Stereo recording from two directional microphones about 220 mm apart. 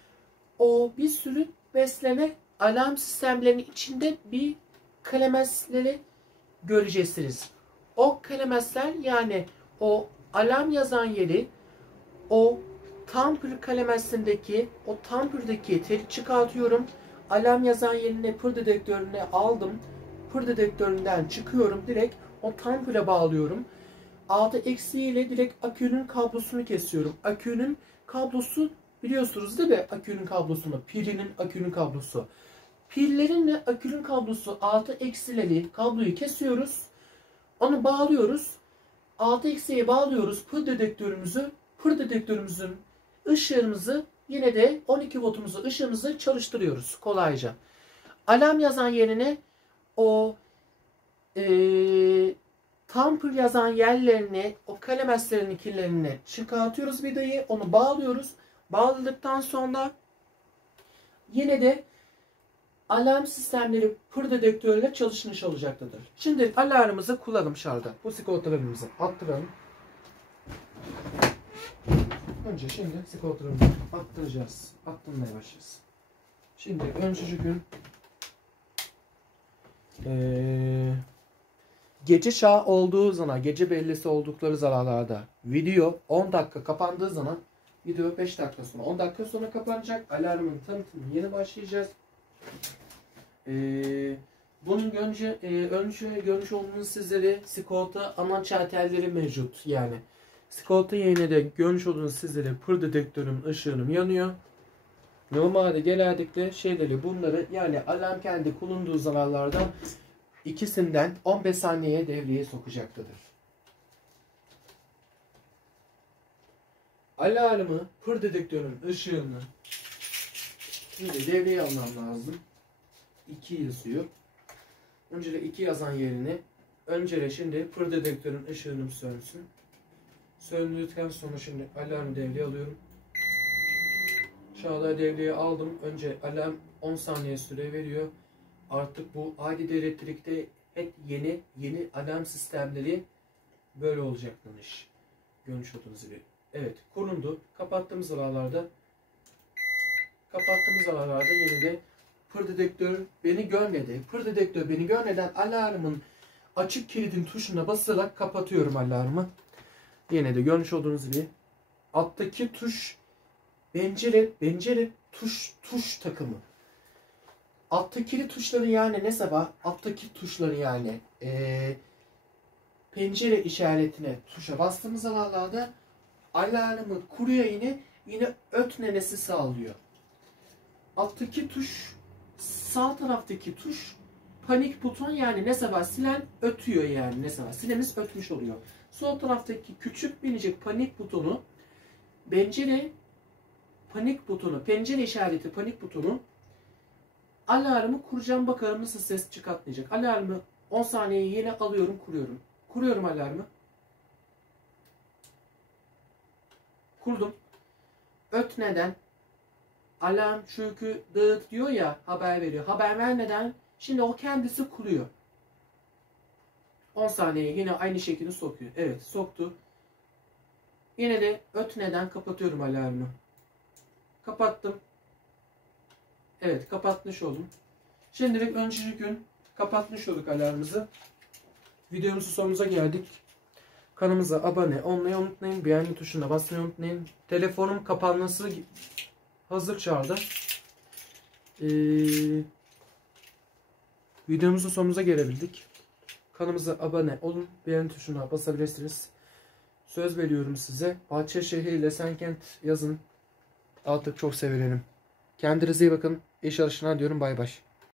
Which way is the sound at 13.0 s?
5° right (ahead or behind).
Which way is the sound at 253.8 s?
5° right (ahead or behind).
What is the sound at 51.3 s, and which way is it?
A woman's voice, 15° right (ahead or behind).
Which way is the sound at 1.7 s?
15° right (ahead or behind).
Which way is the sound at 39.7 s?
20° right (ahead or behind).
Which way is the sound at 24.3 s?
20° right (ahead or behind).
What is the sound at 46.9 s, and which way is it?
Speech, centre (ahead or behind).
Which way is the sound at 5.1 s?
15° right (ahead or behind).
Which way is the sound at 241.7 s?
5° right (ahead or behind).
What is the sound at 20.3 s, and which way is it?
Speech, 15° right (ahead or behind).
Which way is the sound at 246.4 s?
5° right (ahead or behind).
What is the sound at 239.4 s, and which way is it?
Speech, 5° right (ahead or behind).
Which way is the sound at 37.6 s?
5° right (ahead or behind).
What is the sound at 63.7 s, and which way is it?
A woman's voice, 25° right (ahead or behind).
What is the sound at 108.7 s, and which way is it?
Speech, 30° left (ahead or behind).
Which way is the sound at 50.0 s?
10° right (ahead or behind).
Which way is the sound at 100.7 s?
10° right (ahead or behind).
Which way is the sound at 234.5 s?
15° right (ahead or behind).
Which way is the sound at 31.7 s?
10° right (ahead or behind).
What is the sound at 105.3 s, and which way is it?
Speech, 25° left (ahead or behind).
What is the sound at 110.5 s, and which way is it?
Speech, 15° left (ahead or behind).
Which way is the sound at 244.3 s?
Centre (ahead or behind).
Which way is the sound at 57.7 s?
15° right (ahead or behind).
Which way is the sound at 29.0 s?
15° right (ahead or behind).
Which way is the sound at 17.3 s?
15° right (ahead or behind).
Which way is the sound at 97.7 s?
35° right (ahead or behind).